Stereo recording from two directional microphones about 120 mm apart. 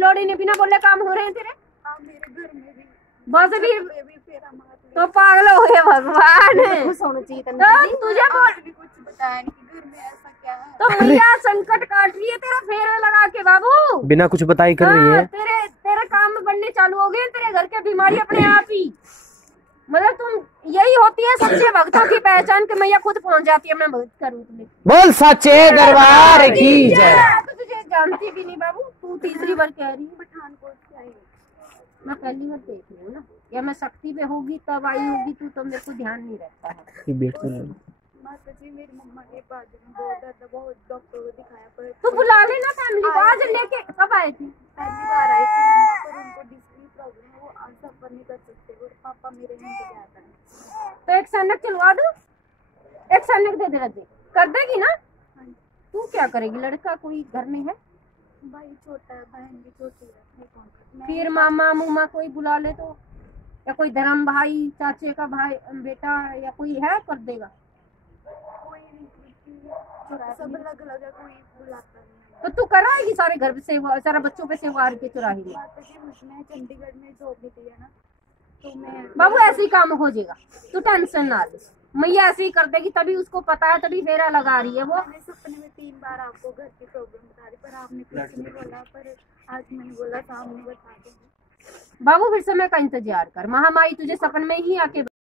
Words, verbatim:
लोड़ी नहीं बिना बोले काम हो रहे हैं तेरे। हाँ, मेरे घर में भी बस भी, भी तो पागल हो गए भगवान। तो तुझे बोल कुछ बताया कि घर में ऐसा क्या है। तो भैया संकट काट रही है तेरा फेरे लगा के बाबू, बिना कुछ बताई कर रही है। तेरे तेरे काम बनने चालू हो गए तेरे घर के बीमारी अपने आप ही। मतलब तुम यही होती है सच्चे भक्तों की पहचान कि मैया खुद पहुंच जाती है मैं भक्त का रूप में। बोल सच्चे दरबार की जय। तो तुझे जानती भी नहीं बाबू, तू तीसरी बार कह रही है पठानकोट से आई। मैं पहली बार देख रही हूँ ना, या मैं शक्ति पे होगी तब आई होगी तू, तो मेरे को ध्यान नहीं रहता है। माता जी मेरी मम्मा के पास बहुत ज्यादा बहुत डॉक्टर को दिखाया पर तू बुला लेना फैमिली को। आज लेके कब आए थे? पहली बार आई थी पर उनको डिस्क प्रॉब्लम है, वो आज सफर नहीं कर सकते और पापा मेरे इंतजार कर रहे हैं। तो एक सैनिक चलवा दो, एक सैनिक दे दे दे कर देगी ना। तू क्या करेगी? लड़का कोई घर में है? भाई छोटा है, बहन भी छोटी है। फिर मामा मुमा कोई बुला ले तो, या कोई धर्म भाई चाचे का भाई बेटा या कोई है कर देगा। कोई नहीं, सब अलग अलग है, कोई बुलाता नहीं। तो तू कराएगी सारे घर से सारा बच्चों पे सेवा के चुराही में। मैं चंडीगढ़ में जॉब लेती है ना, तो मैं बाबू ऐसे ही काम हो जाएगा, तू टेंशन ना ले। मैया ऐसे ही कर देगी, तभी उसको पता है तभी फेरा लगा रही है वो। मैंने सपने में तीन बार आपको घर की प्रॉब्लम बता रही पर आपने कुछ नहीं बोला, पर आज मैंने बोला सामने बता दूंगी। बाबू फिर समय का इंतजार कर, महामाई तुझे सपन में ही आके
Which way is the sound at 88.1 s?
60° right (ahead or behind).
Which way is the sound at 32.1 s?
25° right (ahead or behind).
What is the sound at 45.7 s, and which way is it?
Speech, 5° left (ahead or behind).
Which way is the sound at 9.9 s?
30° right (ahead or behind).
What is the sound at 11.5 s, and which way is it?
A woman's voice, 15° right (ahead or behind).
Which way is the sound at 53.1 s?
25° right (ahead or behind).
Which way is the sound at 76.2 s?
60° right (ahead or behind).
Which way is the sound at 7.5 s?
15° right (ahead or behind).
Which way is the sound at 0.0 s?
20° right (ahead or behind).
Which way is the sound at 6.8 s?
80° left.